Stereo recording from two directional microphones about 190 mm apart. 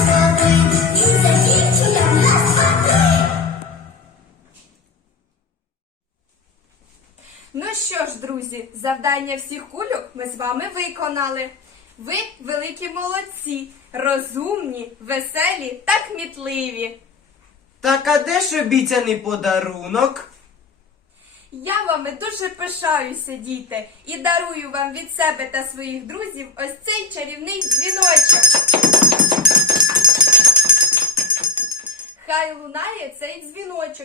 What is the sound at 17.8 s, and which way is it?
Speech, centre (ahead or behind).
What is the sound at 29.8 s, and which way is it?
Music, 20° right (ahead or behind).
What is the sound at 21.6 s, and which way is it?
A woman's voice, 10° right (ahead or behind).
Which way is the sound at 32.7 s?
10° right (ahead or behind).